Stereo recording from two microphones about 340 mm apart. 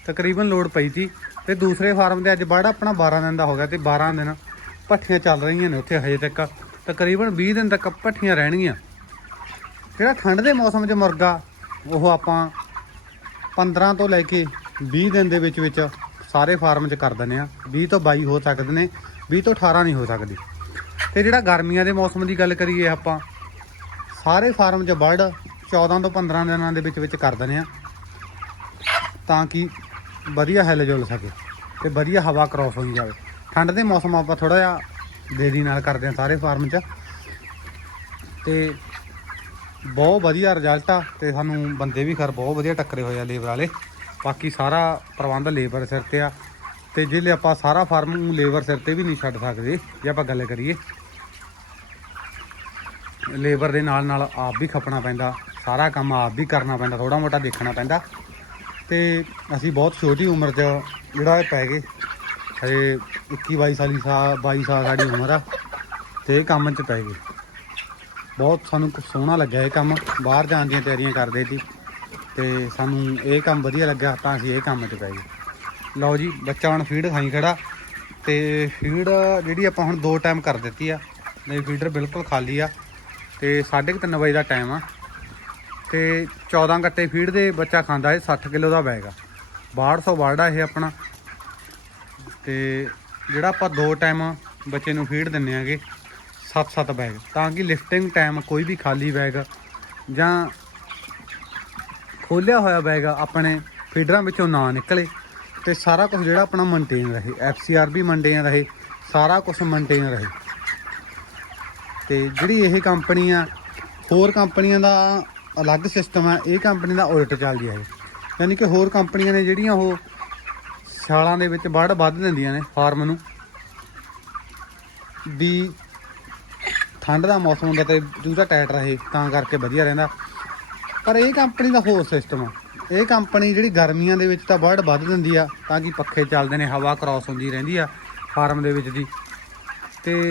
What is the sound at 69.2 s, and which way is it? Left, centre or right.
Speech, centre.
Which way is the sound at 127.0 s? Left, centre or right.
Centre.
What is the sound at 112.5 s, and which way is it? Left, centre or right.
Speech, centre.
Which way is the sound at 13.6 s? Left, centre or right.
Centre.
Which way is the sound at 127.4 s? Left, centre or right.
Left.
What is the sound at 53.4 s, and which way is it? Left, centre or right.
Speech, centre.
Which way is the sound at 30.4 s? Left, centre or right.
Centre.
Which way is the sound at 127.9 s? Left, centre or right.
Centre.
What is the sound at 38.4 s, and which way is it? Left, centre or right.
Speech, centre.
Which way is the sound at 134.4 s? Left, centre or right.
Left.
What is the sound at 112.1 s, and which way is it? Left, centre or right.
Fowl, centre.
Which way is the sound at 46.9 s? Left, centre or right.
Centre.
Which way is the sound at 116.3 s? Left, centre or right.
Left.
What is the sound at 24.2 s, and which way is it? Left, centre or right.
Speech, centre.